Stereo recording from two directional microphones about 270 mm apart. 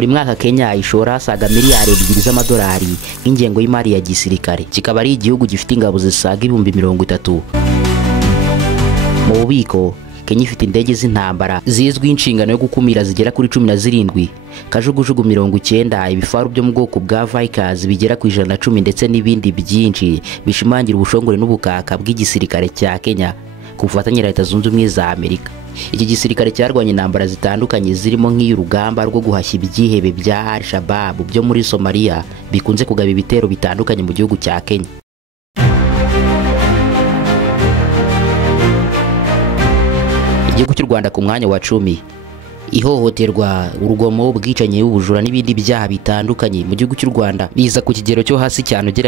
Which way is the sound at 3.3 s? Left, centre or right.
Right.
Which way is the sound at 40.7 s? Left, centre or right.
Right.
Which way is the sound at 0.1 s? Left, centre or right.
Right.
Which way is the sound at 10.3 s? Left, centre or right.
Right.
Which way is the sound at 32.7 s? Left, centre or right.
Right.